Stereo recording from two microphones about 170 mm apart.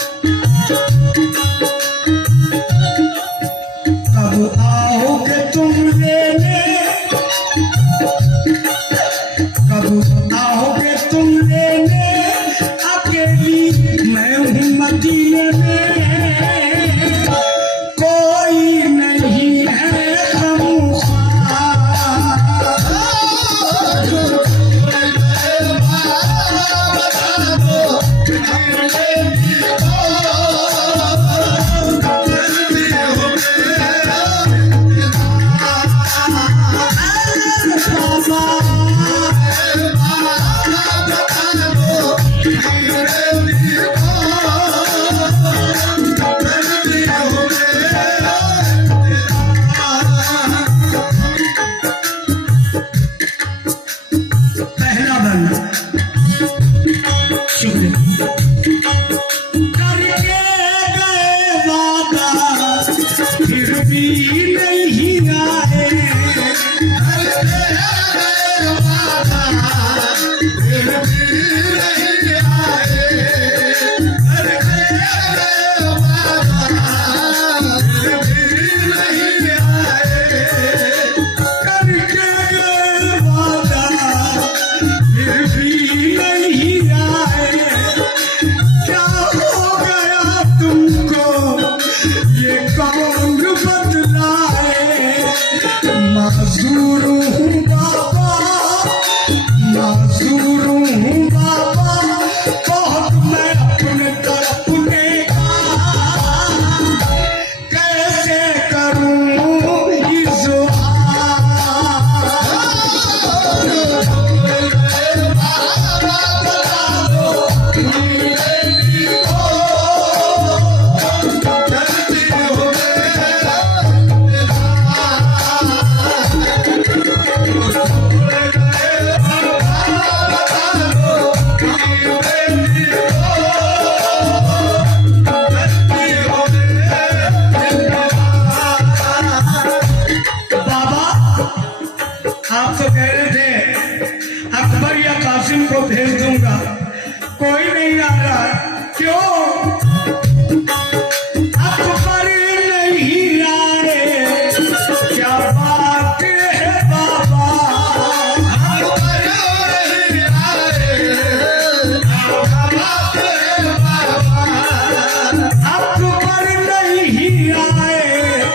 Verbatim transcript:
कब आओगे तुम लेने, कब आओगे तुम लेने, अकेली मैं हूँ मदीने में, कोई नहीं है माज़ूर हूँ बाबा, माज़ूर हूँ बाबा, बहुत मैं अपने तड़पने का कैसे करूँ इज़हार। आप तो कह रहे थे अकबर या कासिम को भेज दूंगा, कोई नहीं आ रहा, क्यों? अकबर नहीं आए, क्या बात है बाबा, अकबर नहीं आए, क्या बात है बाबा, अकबर नहीं आए।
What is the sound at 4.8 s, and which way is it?
Music, 25° right (ahead or behind).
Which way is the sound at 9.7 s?
25° right (ahead or behind).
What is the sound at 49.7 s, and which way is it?
Music, 25° right (ahead or behind).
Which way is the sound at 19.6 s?
25° right (ahead or behind).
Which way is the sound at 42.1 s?
25° right (ahead or behind).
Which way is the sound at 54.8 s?
25° right (ahead or behind).